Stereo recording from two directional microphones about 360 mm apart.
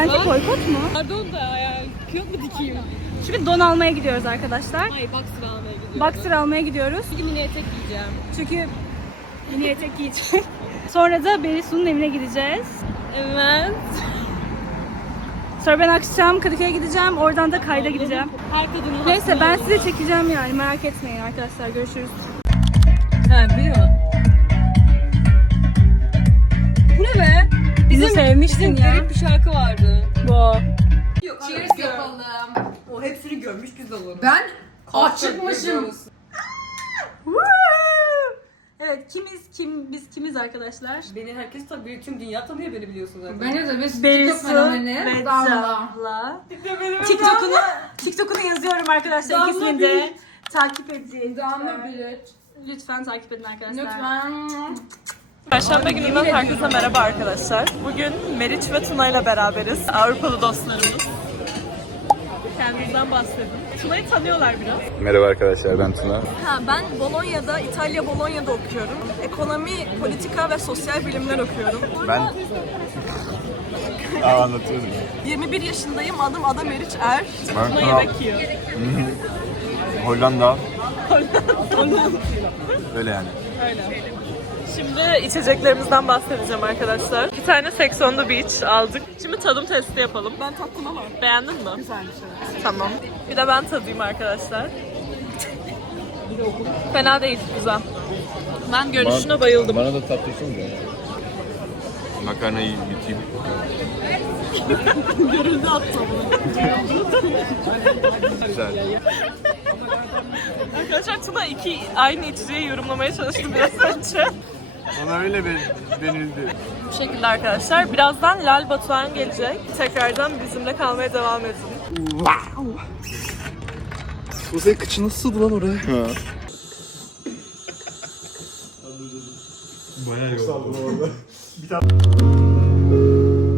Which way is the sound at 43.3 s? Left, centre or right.
Centre.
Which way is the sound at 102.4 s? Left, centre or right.
Centre.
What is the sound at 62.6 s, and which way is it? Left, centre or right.
Speech, left.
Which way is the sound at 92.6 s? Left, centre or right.
Centre.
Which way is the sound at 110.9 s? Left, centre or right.
Centre.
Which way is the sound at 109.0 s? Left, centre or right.
Left.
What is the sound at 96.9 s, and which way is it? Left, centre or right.
Speech, centre.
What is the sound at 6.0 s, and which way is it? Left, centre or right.
Speech, centre.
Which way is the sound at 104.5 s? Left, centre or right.
Centre.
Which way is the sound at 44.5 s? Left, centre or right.
Centre.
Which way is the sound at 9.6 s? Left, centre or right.
Centre.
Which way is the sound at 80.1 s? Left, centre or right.
Centre.